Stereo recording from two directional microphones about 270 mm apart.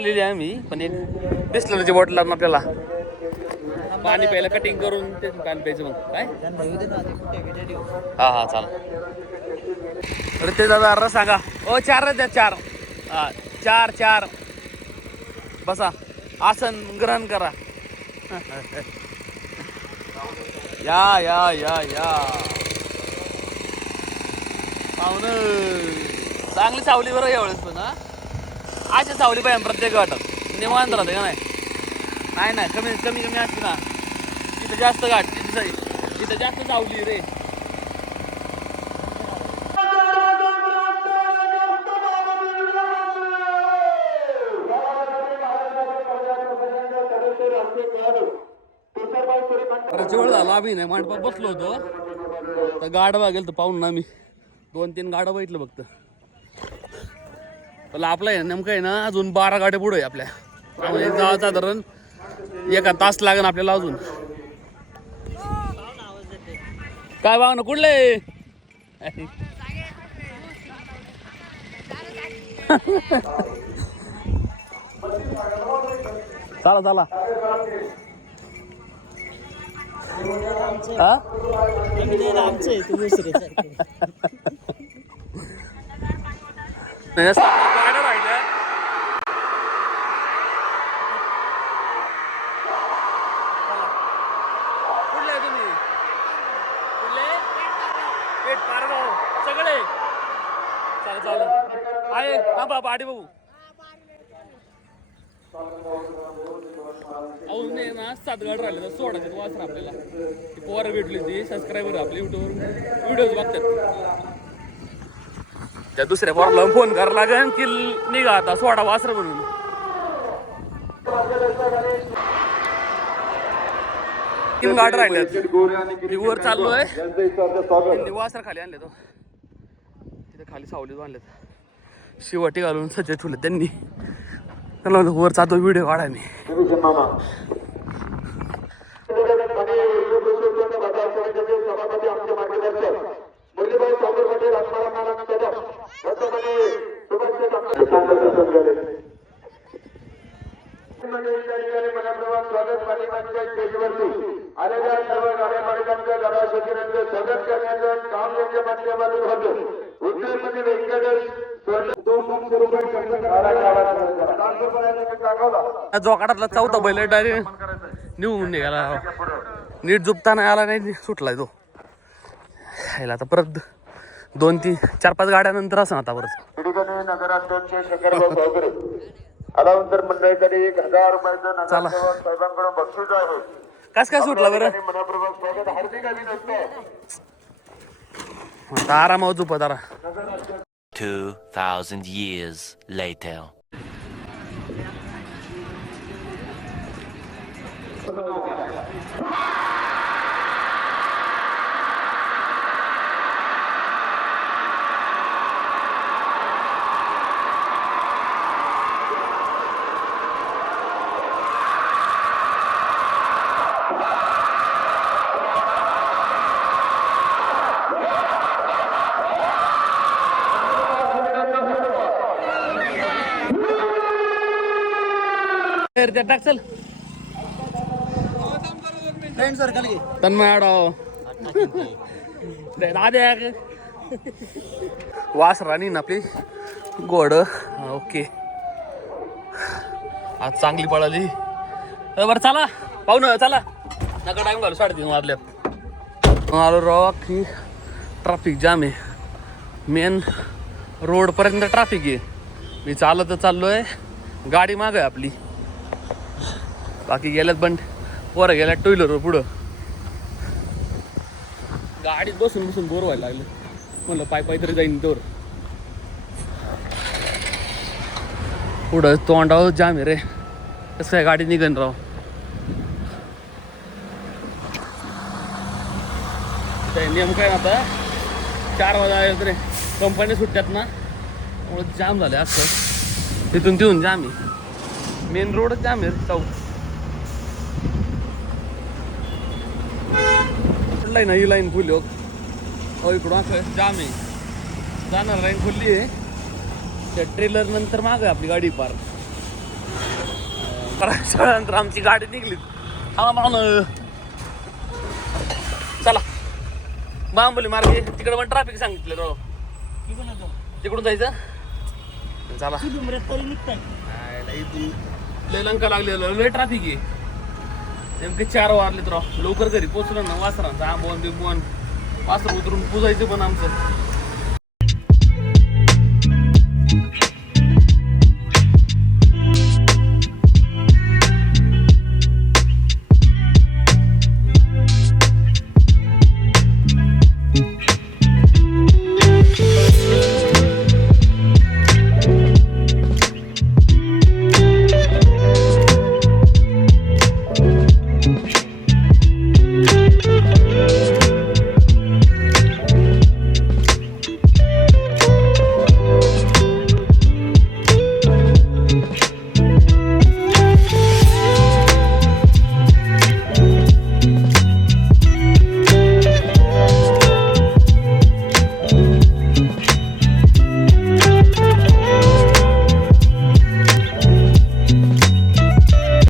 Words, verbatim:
आम्ही पण एक बिस्लरीच्या बॉटल आपल्याला पाणी प्यायला कटिंग करून ते पाणी प्यायचं मग काय हा हा चाल ते दादा अर्धा सांगा ओ चार द्या चार हा चार चार बसा आसन ग्रहण करा या या या या पाहुण चांगली सावली बरं एवढेच पण हा अशी सावली पाहिजे प्रत्येक गाठात निवांत राहते का नाही नाही नाही कमी कमी कमी असते ना तिथं जास्त गाठ तिथं तिथं जास्त सावली रे वेळ झाला आम्ही नाही मांडपात बसलो होतो तर गाडवा गेलो तर पाहून ना आम्ही दोन तीन गाडं बघितलं फक्त पण आपलं आहे नेमकं आहे ना अजून बारा गाड्या पुढे आहे आपल्या त्यामुळे साधारण एका तास लागेल आपल्याला अजून काय भाव ना कुठले चला चला हा गाड्या राहिल्या कुठले तुम्ही कुठले पेट पारगाव सगळे चाल चाल आहे हा बाबा आडी भाऊ अजून ना सात गाडी राहिले तर सोडायचे वाचर आपल्याला ती पोरं भेटली ती सबस्क्रायबर आपले युट्यूबवर व्हिडिओज बघतात त्या दुसऱ्या पोराला फोन करायला लागेल की निघा आता सोडा वासर म्हणून तीन गाडी राहिल्यात मी वर चाललोय वासर खाली आणले तो तिथे खाली सावलीत आणलेत शिवाटी घालून सज्ज ठेवले त्यांनी त्याला वर चालतो व्हिडिओ काढा मी आलेल्या सर्व गाड्या मालकांचं घराशेतीरांचं स्वागत करण्याचं काम यांच्या माध्यमातून होतं उत्तरमध्ये व्यंकटेश जोकाटातला चौथा बैल डायरेक्ट निघून निघाला नीट झुपताना आला नाही सुटलाय तो ह्याला आता परत दोन तीन चार पाच गाड्यानंतर असं आता परत नगराध्यक्ष शेखर आल्यानंतर मंडळीकडे एक हजार रुपयाचं नगरसेवक साहेबांकडून बक्षीस आहे कस काय सुटला बरं मनापूर्वक स्वागत हार्दिक अभिनंदन आता आरामावर झोपा जरा. two thousand years later. टाक चल फ्रेंड सर्कल घे तन्मयाडाव दाद्या वास राणी ना आपली गोड. ओके आज चांगली पळाली. बरं चला पाहू चला नका टाइम घालू. साडेतीन वाजल्यात आलो राव. की ट्रॅफिक जाम आहे. मेन रोड पर्यंत ट्रॅफिक आहे. मी चालत चाललोय. गाडी माग आहे आपली. बाकी गेल्यात पण पोरं गेल्यात टू व्हीलरवर पुढं. गाडीत बसून बसून बोर व्हायला लागलं. म्हणलं पाय पाय तरी जाईन तोर. पुढं तोंडावर जाम आहे रे. कसं काय गाडी निघन राव. नेमकं काय आता चार वाजा रे कंपनी सुट्ट्यात ना त्यामुळे जाम झालं असं. तिथून तिथून जाम आहे. मेन रोडच जाम आहे. चौक लाईन ही लाईन खुली. हो इकडून असं जाम आहे. जाणार लाईन खुलली आहे. त्या ट्रेलर नंतर माग आपली गाडी पार. नंतर आमची गाडी निघली. चला बांबोली मार्गे. तिकडे पण ट्रॅफिक सांगितलं राव. तिकडून जायचं. चला लय लंका लागलेलं. लय ट्रॅफिक आहे. नेमके चार वारलेत राव. लवकर घरी पोचलं ना वासरांचा आंबवण बिंबवण वासर उतरून पुजायचं पण आमचं.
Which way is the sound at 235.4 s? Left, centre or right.
Centre.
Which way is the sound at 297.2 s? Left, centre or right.
Centre.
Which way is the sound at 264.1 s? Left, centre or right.
Centre.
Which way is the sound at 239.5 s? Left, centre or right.
Centre.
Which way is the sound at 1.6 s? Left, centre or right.
Centre.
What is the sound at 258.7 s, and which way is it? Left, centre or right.
Speech, centre.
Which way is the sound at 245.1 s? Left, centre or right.
Left.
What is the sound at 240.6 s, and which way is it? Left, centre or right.
A man's voice, centre.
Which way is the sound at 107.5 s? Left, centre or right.
Centre.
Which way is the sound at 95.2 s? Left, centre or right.
Centre.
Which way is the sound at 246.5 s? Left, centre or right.
Centre.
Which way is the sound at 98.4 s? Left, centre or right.
Centre.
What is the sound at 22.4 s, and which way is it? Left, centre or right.
Vehicle, left.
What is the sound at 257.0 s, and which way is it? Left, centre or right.
A man's voice, centre.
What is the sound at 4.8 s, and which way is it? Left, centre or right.
Speech, centre.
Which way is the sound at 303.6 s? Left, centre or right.
Left.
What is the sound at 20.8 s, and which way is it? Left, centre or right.
Speech, centre.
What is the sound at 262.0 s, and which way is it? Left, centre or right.
Speech, centre.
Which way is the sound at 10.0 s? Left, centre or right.
Left.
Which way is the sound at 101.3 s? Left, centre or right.
Left.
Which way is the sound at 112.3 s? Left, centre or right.
Left.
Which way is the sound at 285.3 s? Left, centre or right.
Centre.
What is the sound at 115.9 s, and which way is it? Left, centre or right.
A man's voice, centre.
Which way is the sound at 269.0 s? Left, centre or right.
Centre.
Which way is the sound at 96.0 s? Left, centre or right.
Left.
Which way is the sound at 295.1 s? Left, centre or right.
Centre.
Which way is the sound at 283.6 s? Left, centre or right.
Centre.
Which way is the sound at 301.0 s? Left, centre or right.
Centre.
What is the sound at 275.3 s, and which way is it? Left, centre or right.
Vehicle, centre.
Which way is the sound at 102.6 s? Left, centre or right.
Centre.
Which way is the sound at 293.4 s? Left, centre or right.
Centre.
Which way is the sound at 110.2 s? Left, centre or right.
Left.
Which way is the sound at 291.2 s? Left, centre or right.
Centre.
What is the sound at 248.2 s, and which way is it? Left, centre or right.
A man's voice, centre.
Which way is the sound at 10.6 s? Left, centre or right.
Centre.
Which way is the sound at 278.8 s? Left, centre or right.
Centre.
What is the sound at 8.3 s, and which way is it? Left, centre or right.
A man's voice, right.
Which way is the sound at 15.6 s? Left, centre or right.
Centre.